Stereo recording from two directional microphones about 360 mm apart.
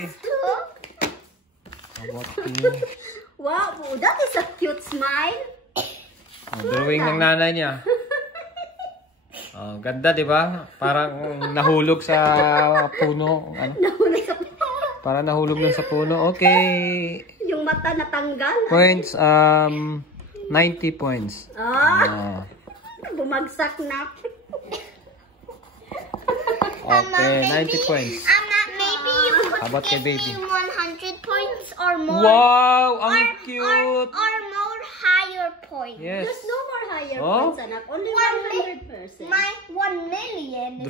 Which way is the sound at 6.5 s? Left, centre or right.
Centre.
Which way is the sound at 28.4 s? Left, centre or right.
Centre.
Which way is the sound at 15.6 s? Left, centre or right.
Centre.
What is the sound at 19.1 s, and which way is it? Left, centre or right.
Speech, centre.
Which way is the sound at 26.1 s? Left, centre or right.
Centre.